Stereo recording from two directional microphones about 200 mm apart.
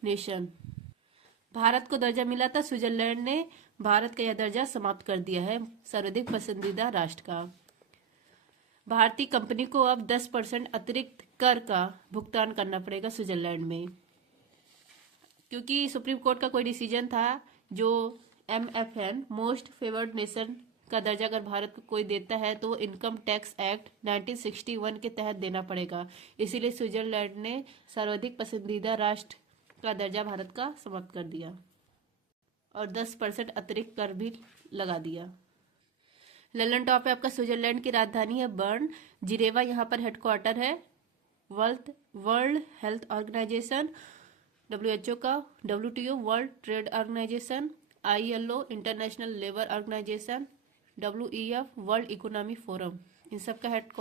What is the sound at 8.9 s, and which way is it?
A woman's voice, 35° right (ahead or behind).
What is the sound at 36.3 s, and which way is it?
A woman's voice, 35° right (ahead or behind).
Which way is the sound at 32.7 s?
35° right (ahead or behind).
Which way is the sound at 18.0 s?
30° right (ahead or behind).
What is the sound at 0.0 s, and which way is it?
A woman's voice, 30° right (ahead or behind).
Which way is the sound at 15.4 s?
40° right (ahead or behind).